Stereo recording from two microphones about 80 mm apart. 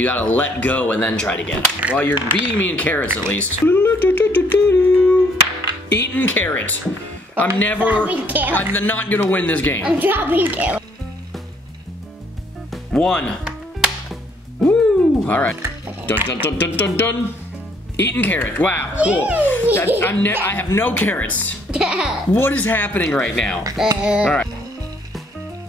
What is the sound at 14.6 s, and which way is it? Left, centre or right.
Music, centre.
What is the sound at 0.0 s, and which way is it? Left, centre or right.
Speech, left.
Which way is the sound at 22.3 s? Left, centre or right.
Left.